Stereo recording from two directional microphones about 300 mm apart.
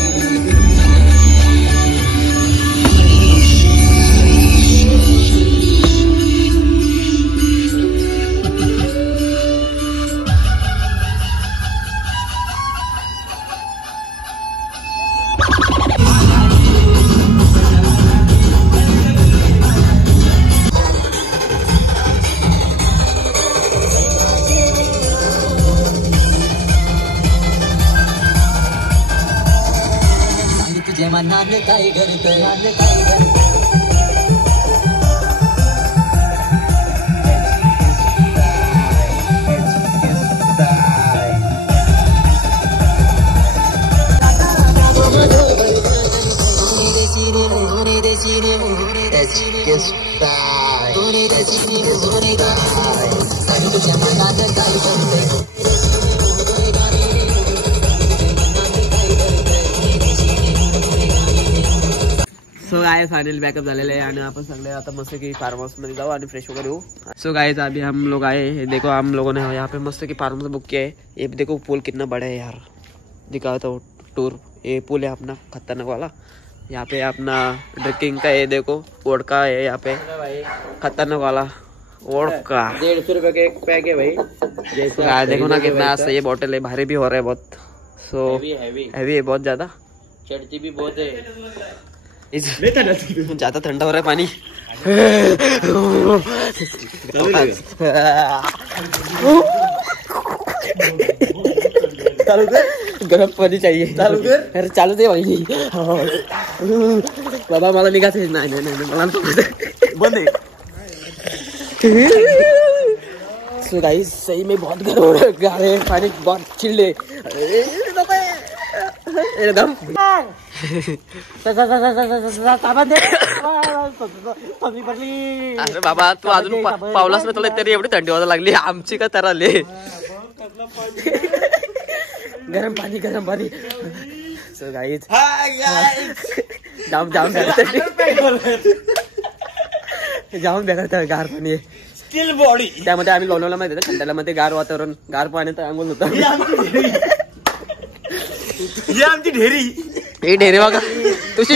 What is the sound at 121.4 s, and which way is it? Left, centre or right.
Speech, centre.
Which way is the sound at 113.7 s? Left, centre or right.
Centre.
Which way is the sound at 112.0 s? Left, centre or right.
Centre.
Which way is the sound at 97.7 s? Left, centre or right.
Centre.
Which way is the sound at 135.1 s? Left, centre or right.
Right.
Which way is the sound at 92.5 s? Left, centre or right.
Right.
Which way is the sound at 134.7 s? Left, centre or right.
Centre.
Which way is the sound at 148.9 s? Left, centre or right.
Centre.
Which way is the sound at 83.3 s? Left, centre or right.
Right.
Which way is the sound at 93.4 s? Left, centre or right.
Centre.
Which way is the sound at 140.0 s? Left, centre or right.
Centre.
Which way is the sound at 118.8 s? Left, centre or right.
Centre.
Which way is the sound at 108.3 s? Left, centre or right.
Centre.